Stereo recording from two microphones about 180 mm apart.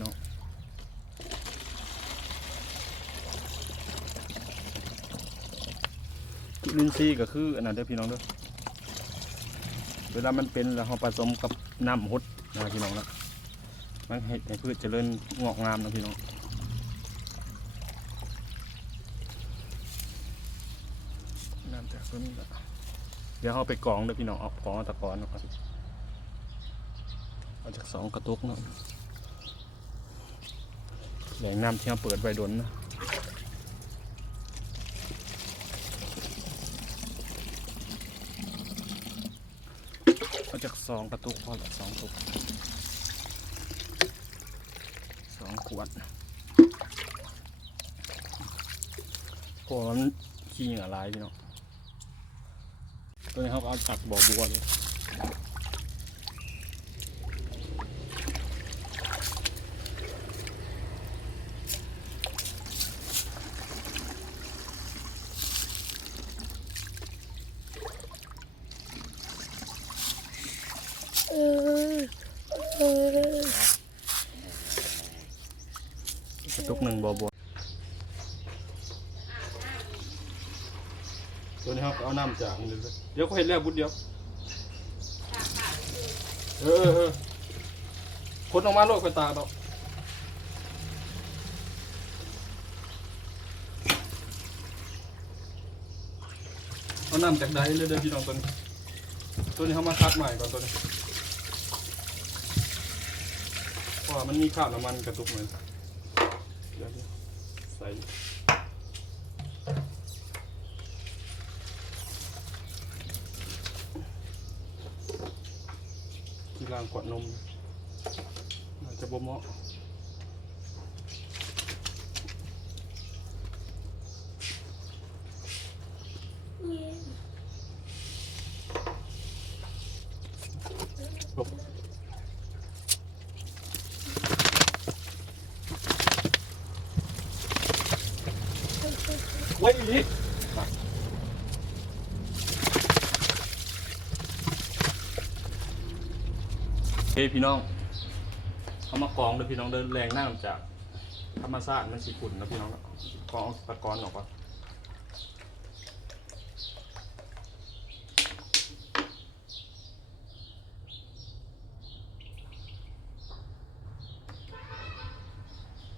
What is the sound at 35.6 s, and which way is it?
Pour, 45° left (ahead or behind).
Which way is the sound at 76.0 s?
35° right (ahead or behind).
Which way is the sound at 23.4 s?
15° left (ahead or behind).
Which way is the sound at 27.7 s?
25° left (ahead or behind).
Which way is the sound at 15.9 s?
35° left (ahead or behind).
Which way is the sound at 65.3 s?
25° left (ahead or behind).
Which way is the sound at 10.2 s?
20° left (ahead or behind).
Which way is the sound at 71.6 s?
15° left (ahead or behind).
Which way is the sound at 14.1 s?
15° left (ahead or behind).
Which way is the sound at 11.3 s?
35° left (ahead or behind).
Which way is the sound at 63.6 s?
15° right (ahead or behind).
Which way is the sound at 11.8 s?
10° left (ahead or behind).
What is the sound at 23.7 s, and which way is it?
Speech, 15° left (ahead or behind).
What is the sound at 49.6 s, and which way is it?
Speech, 15° left (ahead or behind).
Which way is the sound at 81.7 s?
10° left (ahead or behind).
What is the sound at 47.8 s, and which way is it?
Trickle, 45° left (ahead or behind).